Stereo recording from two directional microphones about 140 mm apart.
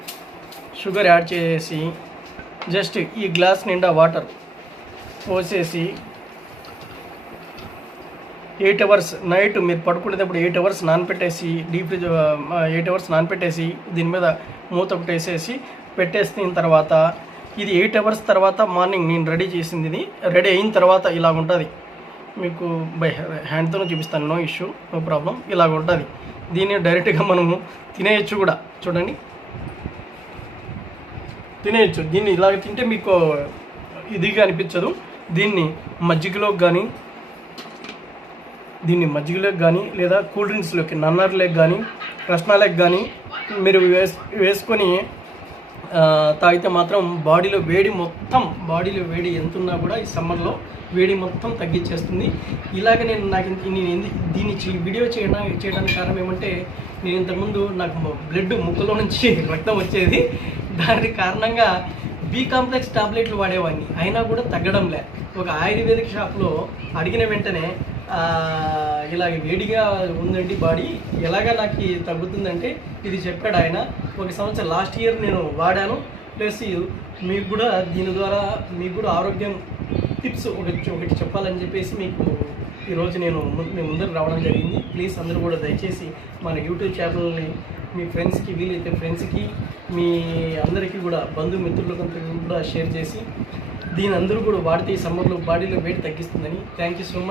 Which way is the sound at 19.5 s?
5° right (ahead or behind).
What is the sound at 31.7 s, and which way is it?
Speech, 10° right (ahead or behind).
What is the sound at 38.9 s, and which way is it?
A man's voice, 15° left (ahead or behind).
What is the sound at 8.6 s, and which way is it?
Speech, 5° right (ahead or behind).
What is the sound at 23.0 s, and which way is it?
Speech, centre (ahead or behind).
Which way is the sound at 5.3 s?
10° right (ahead or behind).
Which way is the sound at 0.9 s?
5° left (ahead or behind).